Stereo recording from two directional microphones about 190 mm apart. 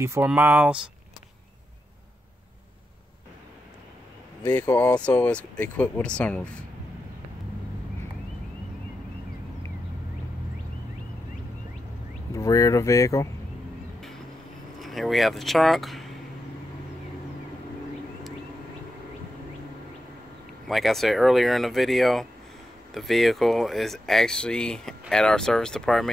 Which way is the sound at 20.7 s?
Centre (ahead or behind).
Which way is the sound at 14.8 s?
Centre (ahead or behind).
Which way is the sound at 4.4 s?
10° left (ahead or behind).